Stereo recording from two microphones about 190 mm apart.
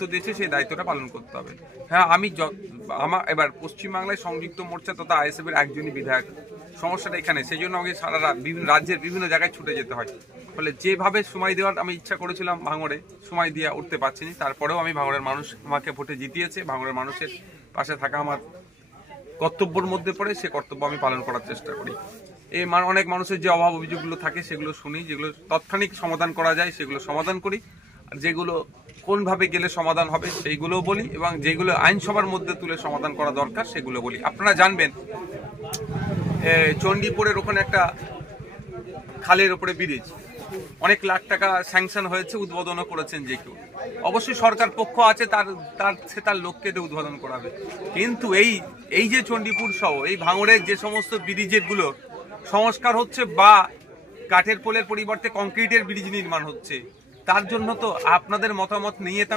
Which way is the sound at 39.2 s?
10° right (ahead or behind).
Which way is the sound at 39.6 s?
10° right (ahead or behind).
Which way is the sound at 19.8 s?
15° right (ahead or behind).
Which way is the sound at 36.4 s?
10° right (ahead or behind).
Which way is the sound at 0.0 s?
10° right (ahead or behind).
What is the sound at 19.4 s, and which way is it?
Speech, 15° right (ahead or behind).